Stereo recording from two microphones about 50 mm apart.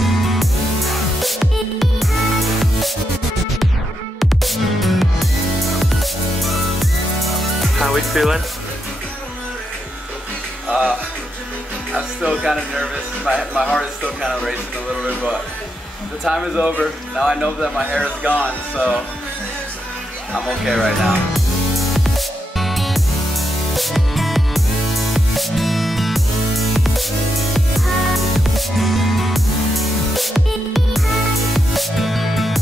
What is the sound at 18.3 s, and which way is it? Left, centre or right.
Speech, left.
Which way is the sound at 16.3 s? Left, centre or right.
Centre.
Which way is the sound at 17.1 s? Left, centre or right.
Centre.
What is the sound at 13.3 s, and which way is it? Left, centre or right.
Speech, centre.